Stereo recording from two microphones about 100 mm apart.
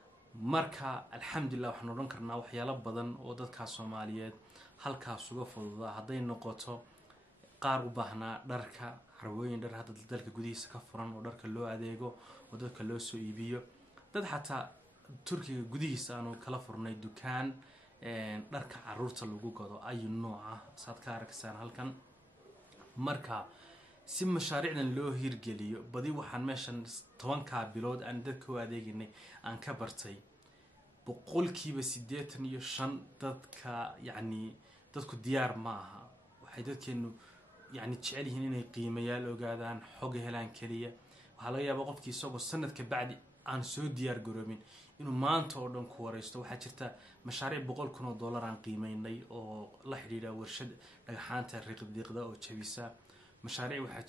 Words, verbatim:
marka alxamdulillah waxaan oran karnaa waxyaalo badan oo dadka Soomaaliyeed halkaas uga fududaa haday noqoto qaar u baahnaa dharka harwooyin dhar hadda dalka gudihiisa ka furan oo dharka loo adeego oo dadka loo soo iibiyo dad xataa Turkiga gudihiisa aanu kala furnay dukaan een dharka caruurta lagu gado ay nooca saad ka aragsan halkan marka si mashaariicdan loo hirgeliyo badi waxaan meeshan toban ka bilood aan dadka u adeeginay aan ka bartay boqolkiiba siddeetan iyo shan dadka yaani dadku diyaar ma aha waxay dadkeenu يعني جعلهن إنه قيمة يالوجاد عن حق هلان كلية وهلا يبقى قف كي سوق السنة كبعد عن سود ديار قربين إنه ما أنتظرون كوارث وحشرت مشاريع بقول كنا دولار عن قيمة أو الله حريرة ورشد لحانة الرقد ذي قضاء وتشبيسة مشاريع وحش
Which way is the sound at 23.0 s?
10° right (ahead or behind).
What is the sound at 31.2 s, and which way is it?
Speech, 5° right (ahead or behind).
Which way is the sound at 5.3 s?
15° right (ahead or behind).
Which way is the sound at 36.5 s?
5° right (ahead or behind).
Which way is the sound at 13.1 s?
15° right (ahead or behind).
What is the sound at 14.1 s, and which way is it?
Speech, 5° right (ahead or behind).